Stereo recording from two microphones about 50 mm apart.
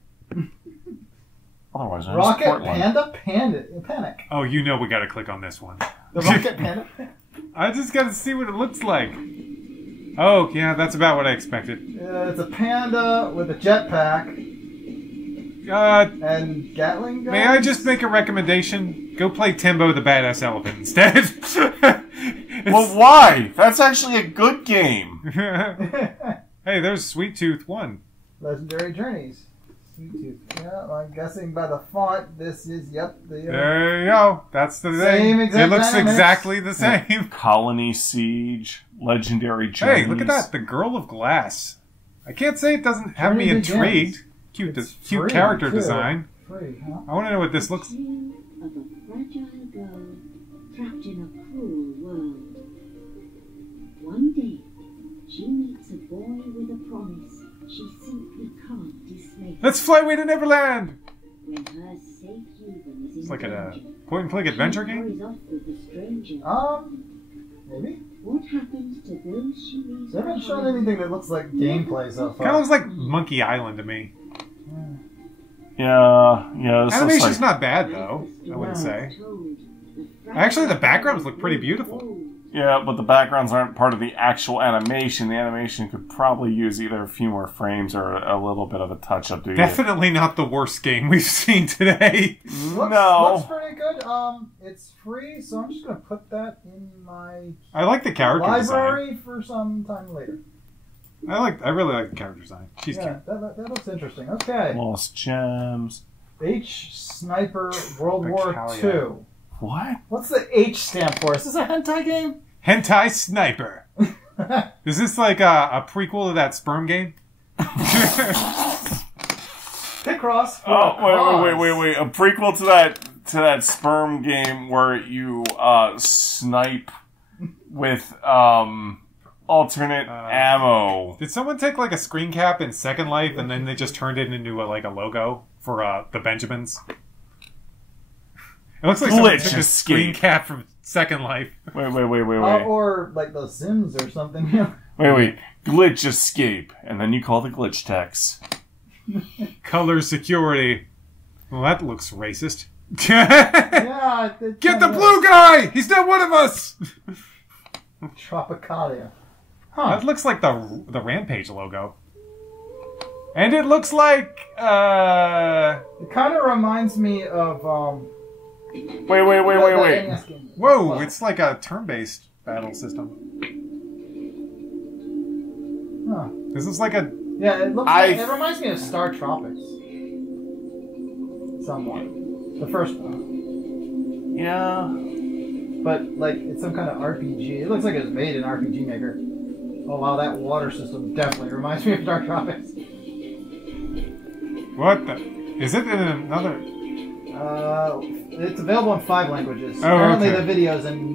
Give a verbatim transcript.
Otherwise, Rocket Panda Panda Panic. Oh, you know we gotta click on this one. The Rocket Panda Panic? I just gotta see what it looks like. Oh, yeah, that's about what I expected. Uh, it's a panda with a jetpack. Uh, and Gatling guns? May I just make a recommendation? Go play Timbo the Badass Elephant instead. Well, why? That's actually a good game. Hey, there's Sweet Tooth one. Legendary Journeys. Sweet Tooth. Yeah, I'm guessing by the font, this is, yep. The, uh, there you go. That's the same thing. Exact it looks dynamics. Exactly the same. Yeah. Colony Siege. Legendary Journeys. Hey, look at that. The Girl of Glass. I can't say it doesn't have Journey me intrigued. Begins. Cute, it's cute free, character too. Design. Free, huh? I want to know what this looks like. Of a fragile girl trapped in a cruel world. One day, she meets a boy with a promise she simply can't dismiss. Let's fly away to Neverland! When her safe haven is in it's like danger, a point-and-click adventure game? Off with the stranger. Um, maybe? What happens to those she leaves? They haven't shown anything that looks like gameplay so far. Kind of looks like Monkey Island to me. Yeah, yeah. This Animation's like... not bad though. I wouldn't say. Actually, the backgrounds look pretty beautiful. Yeah, but the backgrounds aren't part of the actual animation. The animation could probably use either a few more frames or a little bit of a touch-up. Definitely you? Not the worst game we've seen today. Looks, no, looks pretty good. Um, it's free, so I'm just gonna put that in my. I like the character library design. For some time later. I like. I really like the character design. She's yeah, cute. That, that looks interesting. Okay. Lost Gems. H Sniper World War Two. What? What's the H stand for? Is this a hentai game? Hentai Sniper. Is this like a, a prequel to that sperm game? Picross. Oh wait, wait, wait, wait, wait! A prequel to that to that sperm game where you uh, snipe with um. alternate uh, ammo. Did someone take like a screen cap in Second Life and then they just turned it into a, like a logo for uh, the Benjamins? It looks like someone took a screen cap from Second Life. Wait, wait, wait, wait, wait. Uh, or like the Sims or something. Wait, wait. Glitch escape. And then you call the glitch techs. Color security. Well, that looks racist. Yeah. Get the blue guy! He's not one of us! Tropicalia. Huh. That looks like the the Rampage logo. And it looks like, uh... It kind of reminds me of, um... Wait, wait, wait, wait, wait. Whoa, wow. It's like a turn-based battle system. Huh. This is like a... Yeah, it looks I... like... It reminds me of Star Tropics. Somewhat. The first one. Yeah. But, like, it's some kind of R P G. It looks like it was made in R P G Maker. Oh, wow, that water system definitely reminds me of Star Tropics. What the... Is it in another... Uh, it's available in five languages. Oh, apparently okay. The video's in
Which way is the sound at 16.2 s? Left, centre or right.
Centre.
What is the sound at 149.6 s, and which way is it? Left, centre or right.
Speech, centre.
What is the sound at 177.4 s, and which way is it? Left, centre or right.
Speech, centre.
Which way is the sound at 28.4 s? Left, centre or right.
Left.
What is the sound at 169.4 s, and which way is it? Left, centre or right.
Speech, centre.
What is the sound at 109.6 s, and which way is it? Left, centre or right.
Speech, left.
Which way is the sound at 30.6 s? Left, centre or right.
Centre.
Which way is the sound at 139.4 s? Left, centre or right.
Left.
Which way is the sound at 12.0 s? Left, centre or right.
Centre.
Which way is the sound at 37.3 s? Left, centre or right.
Left.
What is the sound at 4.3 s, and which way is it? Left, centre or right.
A man's voice, centre.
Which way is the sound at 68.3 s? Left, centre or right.
Centre.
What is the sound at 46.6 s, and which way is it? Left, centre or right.
Speech, centre.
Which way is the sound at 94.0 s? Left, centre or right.
Centre.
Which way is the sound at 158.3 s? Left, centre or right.
Centre.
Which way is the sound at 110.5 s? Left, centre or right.
Centre.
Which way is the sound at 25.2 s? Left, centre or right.
Centre.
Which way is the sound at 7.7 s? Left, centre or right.
Centre.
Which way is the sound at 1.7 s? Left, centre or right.
Left.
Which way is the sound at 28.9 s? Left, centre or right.
Centre.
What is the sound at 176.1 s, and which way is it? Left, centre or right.
Music, centre.